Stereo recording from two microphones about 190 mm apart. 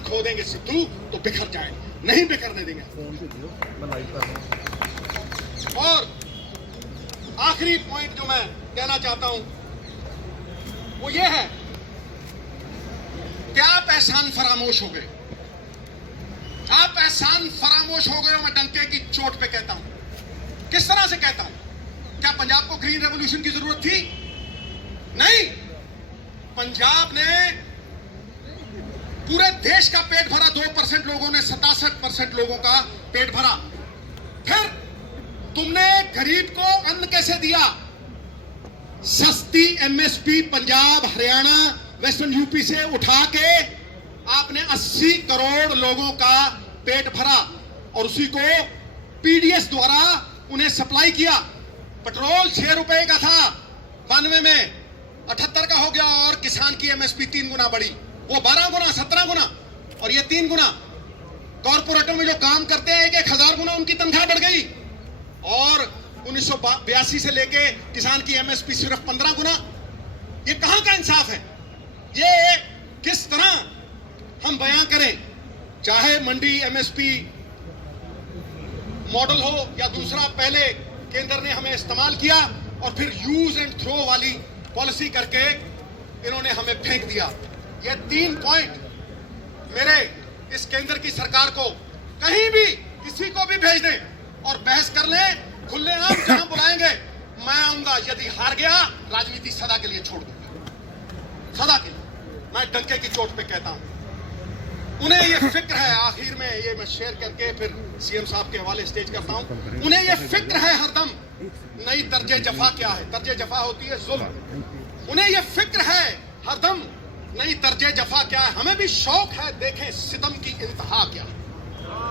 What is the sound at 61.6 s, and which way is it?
A man's voice, 55° right (ahead or behind).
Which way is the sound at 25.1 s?
60° right (ahead or behind).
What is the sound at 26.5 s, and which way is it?
A man's voice, 60° right (ahead or behind).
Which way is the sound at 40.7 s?
50° right (ahead or behind).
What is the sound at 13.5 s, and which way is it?
A man's voice, 60° right (ahead or behind).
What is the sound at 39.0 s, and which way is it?
A woman's voice, 50° right (ahead or behind).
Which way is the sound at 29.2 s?
65° right (ahead or behind).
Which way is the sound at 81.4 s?
50° right (ahead or behind).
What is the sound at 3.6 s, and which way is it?
Speech, 25° right (ahead or behind).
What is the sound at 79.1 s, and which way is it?
A man's voice, 50° right (ahead or behind).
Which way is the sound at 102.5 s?
55° right (ahead or behind).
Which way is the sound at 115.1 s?
55° right (ahead or behind).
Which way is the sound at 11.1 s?
65° right (ahead or behind).